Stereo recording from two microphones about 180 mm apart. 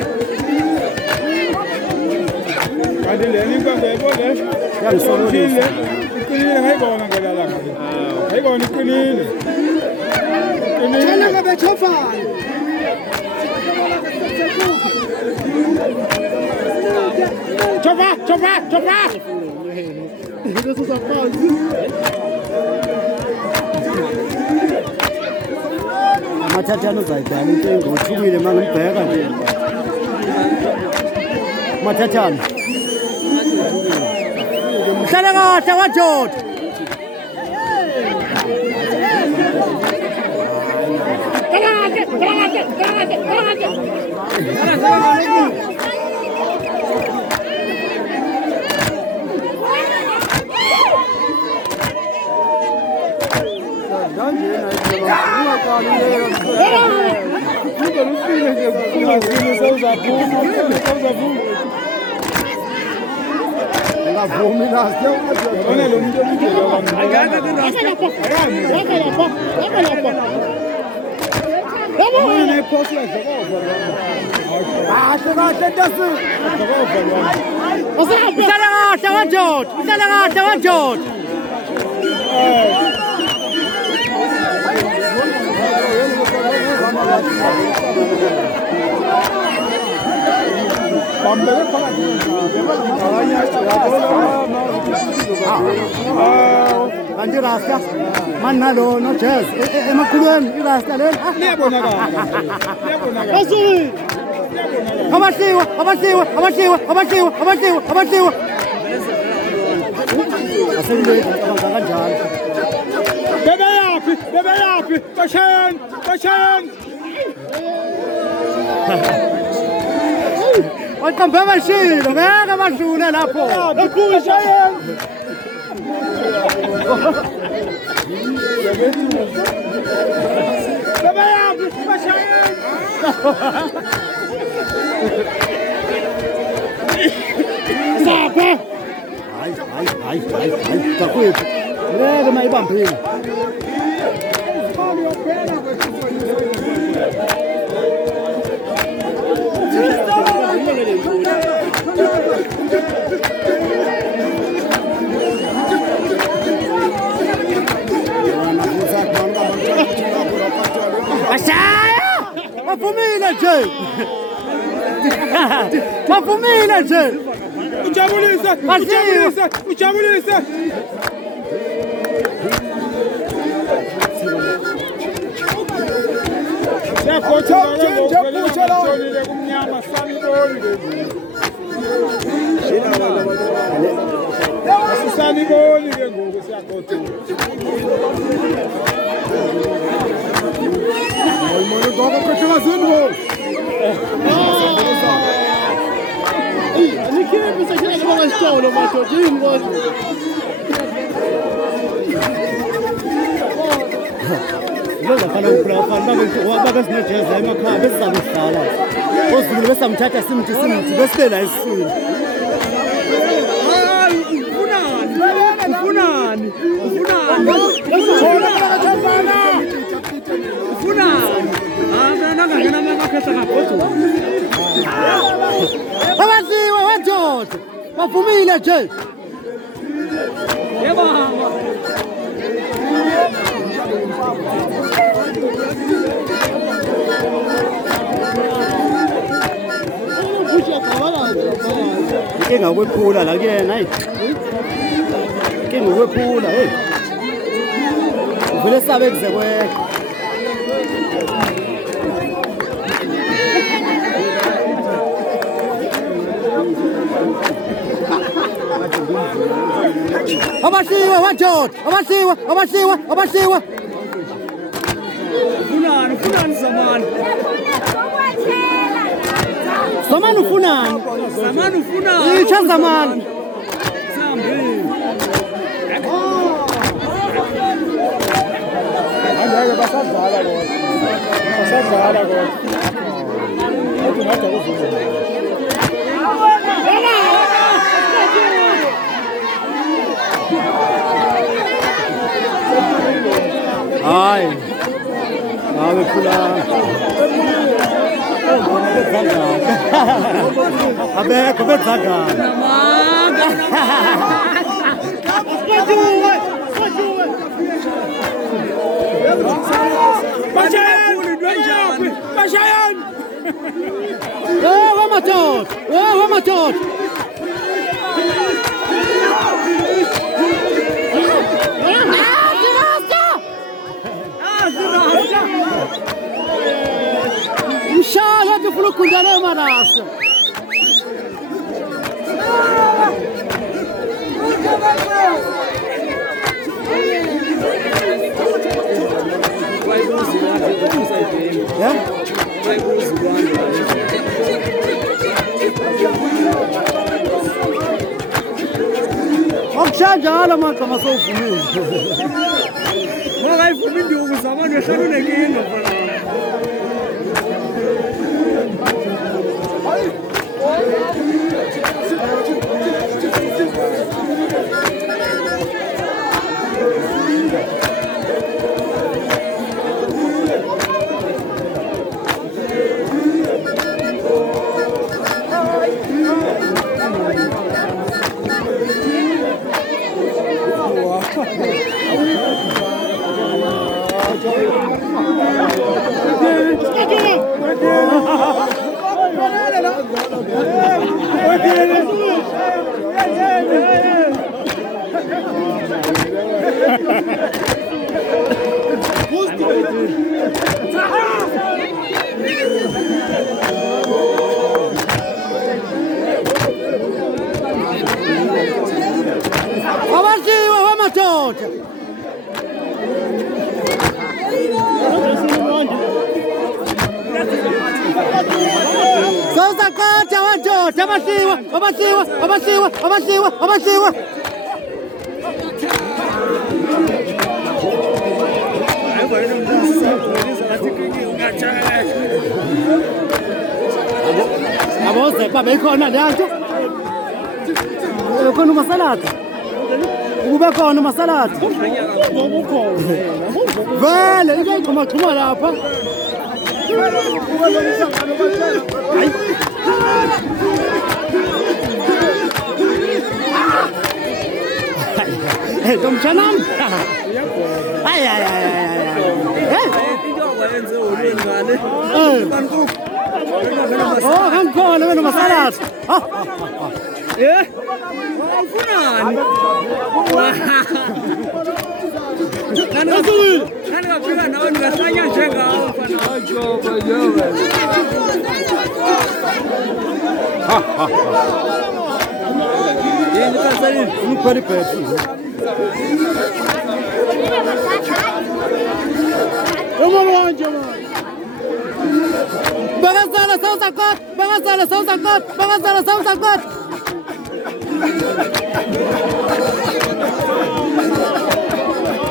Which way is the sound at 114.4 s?
50° left (ahead or behind).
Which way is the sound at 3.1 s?
45° left (ahead or behind).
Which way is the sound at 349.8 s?
15° right (ahead or behind).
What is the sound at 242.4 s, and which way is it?
Speech, 15° right (ahead or behind).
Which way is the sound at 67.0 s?
55° right (ahead or behind).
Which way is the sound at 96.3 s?
45° left (ahead or behind).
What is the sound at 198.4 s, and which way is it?
Speech, 55° right (ahead or behind).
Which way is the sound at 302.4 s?
60° right (ahead or behind).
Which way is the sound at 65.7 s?
45° left (ahead or behind).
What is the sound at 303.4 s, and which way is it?
Music, 15° right (ahead or behind).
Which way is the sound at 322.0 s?
20° right (ahead or behind).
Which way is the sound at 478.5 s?
60° right (ahead or behind).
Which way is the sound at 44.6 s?
55° right (ahead or behind).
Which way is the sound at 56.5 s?
50° right (ahead or behind).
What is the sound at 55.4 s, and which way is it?
Bow-wow, 55° left (ahead or behind).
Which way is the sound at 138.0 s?
40° right (ahead or behind).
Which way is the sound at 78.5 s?
10° right (ahead or behind).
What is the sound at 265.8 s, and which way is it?
Speech, 60° right (ahead or behind).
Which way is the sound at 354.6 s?
60° right (ahead or behind).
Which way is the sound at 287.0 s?
55° right (ahead or behind).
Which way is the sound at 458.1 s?
15° right (ahead or behind).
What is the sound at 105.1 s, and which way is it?
A man's voice, 15° right (ahead or behind).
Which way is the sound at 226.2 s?
25° right (ahead or behind).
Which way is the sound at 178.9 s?
45° left (ahead or behind).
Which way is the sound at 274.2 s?
60° right (ahead or behind).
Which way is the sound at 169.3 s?
45° left (ahead or behind).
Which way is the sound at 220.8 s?
60° right (ahead or behind).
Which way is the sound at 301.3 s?
15° right (ahead or behind).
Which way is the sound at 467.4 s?
60° right (ahead or behind).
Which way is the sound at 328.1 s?
30° right (ahead or behind).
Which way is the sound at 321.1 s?
55° right (ahead or behind).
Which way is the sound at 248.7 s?
25° right (ahead or behind).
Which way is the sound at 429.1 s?
65° right (ahead or behind).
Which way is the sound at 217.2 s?
55° right (ahead or behind).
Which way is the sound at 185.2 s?
40° left (ahead or behind).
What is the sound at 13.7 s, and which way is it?
Run, 50° left (ahead or behind).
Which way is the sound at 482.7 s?
30° right (ahead or behind).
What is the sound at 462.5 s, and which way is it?
Speech, 60° right (ahead or behind).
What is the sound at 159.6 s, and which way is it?
Chatter, 50° right (ahead or behind).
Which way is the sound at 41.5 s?
50° right (ahead or behind).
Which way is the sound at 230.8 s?
60° right (ahead or behind).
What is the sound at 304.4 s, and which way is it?
Chatter, 60° right (ahead or behind).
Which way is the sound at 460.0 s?
60° right (ahead or behind).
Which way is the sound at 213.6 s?
60° right (ahead or behind).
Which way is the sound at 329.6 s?
65° right (ahead or behind).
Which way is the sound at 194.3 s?
45° right (ahead or behind).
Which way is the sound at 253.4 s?
60° right (ahead or behind).